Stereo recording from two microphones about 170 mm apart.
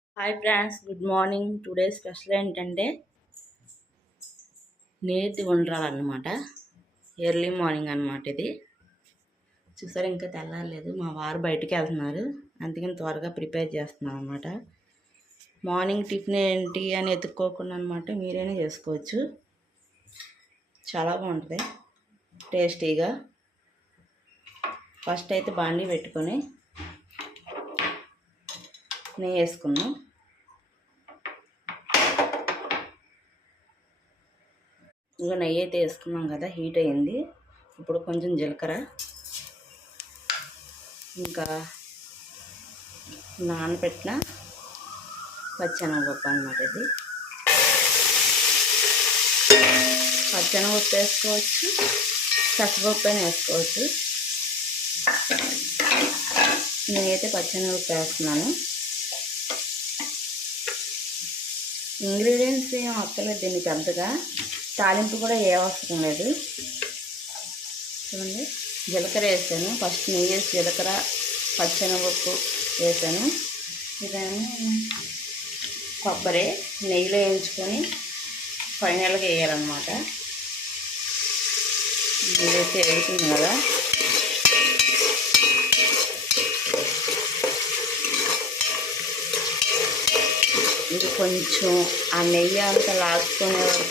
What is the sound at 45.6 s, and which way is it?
Speech, centre (ahead or behind).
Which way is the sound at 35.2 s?
5° left (ahead or behind).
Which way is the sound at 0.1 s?
10° left (ahead or behind).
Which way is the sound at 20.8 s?
5° right (ahead or behind).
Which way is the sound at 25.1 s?
Centre (ahead or behind).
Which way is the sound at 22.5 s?
5° right (ahead or behind).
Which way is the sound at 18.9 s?
25° right (ahead or behind).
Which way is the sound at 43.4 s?
5° right (ahead or behind).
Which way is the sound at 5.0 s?
5° left (ahead or behind).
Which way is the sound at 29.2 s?
Centre (ahead or behind).